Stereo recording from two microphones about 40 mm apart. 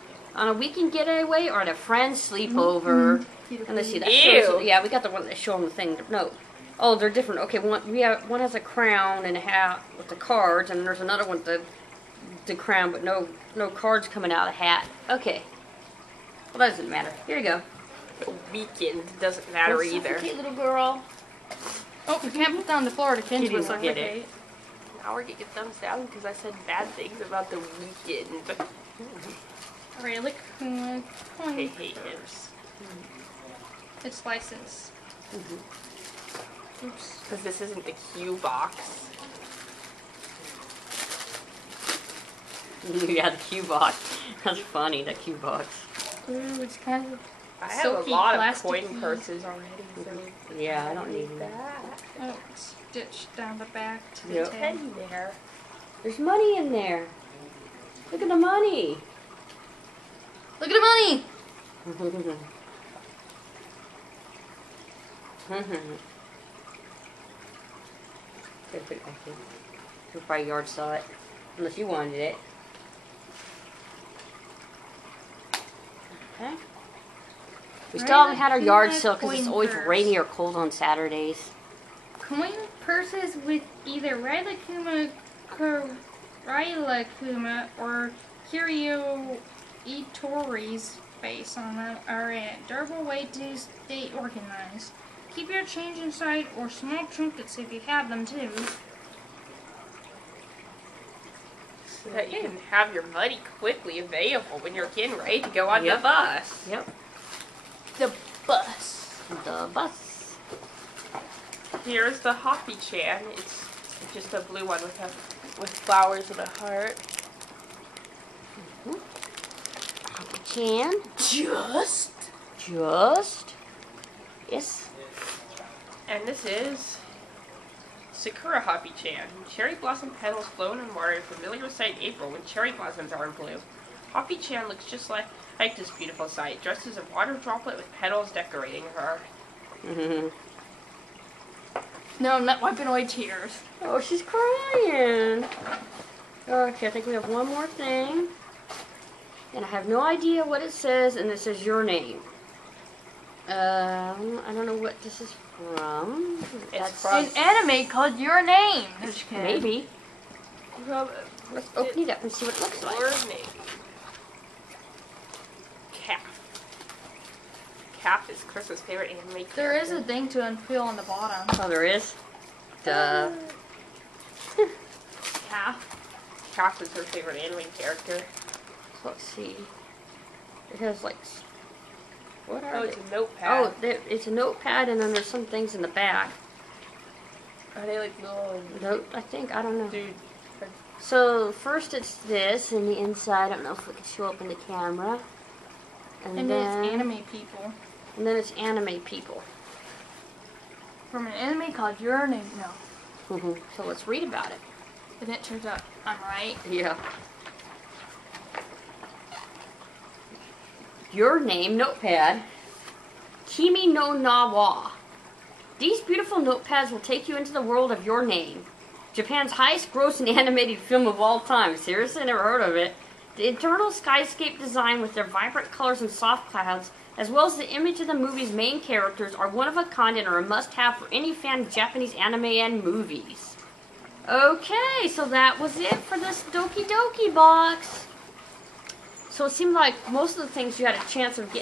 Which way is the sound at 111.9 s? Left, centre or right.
Centre.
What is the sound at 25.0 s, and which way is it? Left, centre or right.
Speech, centre.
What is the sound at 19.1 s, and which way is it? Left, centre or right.
Speech, right.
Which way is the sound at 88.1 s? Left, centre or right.
Centre.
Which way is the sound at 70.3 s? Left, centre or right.
Centre.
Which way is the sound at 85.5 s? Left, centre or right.
Centre.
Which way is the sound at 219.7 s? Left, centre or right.
Centre.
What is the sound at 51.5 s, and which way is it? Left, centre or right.
Speech, centre.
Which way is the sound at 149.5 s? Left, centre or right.
Centre.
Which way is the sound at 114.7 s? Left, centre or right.
Right.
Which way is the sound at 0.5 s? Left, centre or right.
Centre.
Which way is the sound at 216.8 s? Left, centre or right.
Left.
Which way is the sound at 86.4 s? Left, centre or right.
Centre.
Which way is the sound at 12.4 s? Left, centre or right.
Centre.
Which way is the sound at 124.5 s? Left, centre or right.
Left.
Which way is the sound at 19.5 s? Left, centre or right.
Centre.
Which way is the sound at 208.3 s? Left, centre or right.
Centre.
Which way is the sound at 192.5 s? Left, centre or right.
Left.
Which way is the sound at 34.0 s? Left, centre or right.
Centre.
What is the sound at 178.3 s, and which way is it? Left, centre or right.
Pigeon, left.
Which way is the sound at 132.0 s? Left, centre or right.
Centre.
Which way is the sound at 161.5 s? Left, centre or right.
Centre.